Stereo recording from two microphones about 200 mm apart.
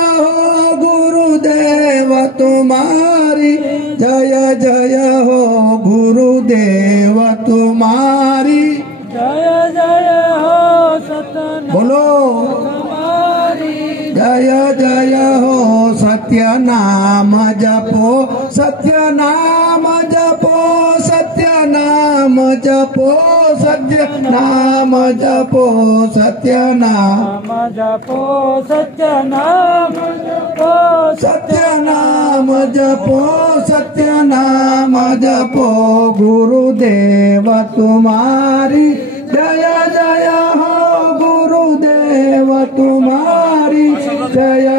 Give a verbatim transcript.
हो गुरुदेव तुम्हारी, जय जय हो गुरुदेव तुम्हारी, जय जय हो सतनाम बोलो तुम्हारी, जय जय हो सत्य नाम जपो, सत्य नाम जपो, सत्य नाम जपो, सत्य नाम जपो, सत्य नाम जपो, सत्य नाम जपो, सत्य नाम जपो, सत्य नाम जपो, गुरुदेव तुम्हारी, जय जय हो गुरुदेव तुम्हारी, जय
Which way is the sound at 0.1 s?
50° right (ahead or behind).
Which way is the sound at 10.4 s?
20° left (ahead or behind).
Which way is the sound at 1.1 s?
50° right (ahead or behind).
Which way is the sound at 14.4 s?
50° right (ahead or behind).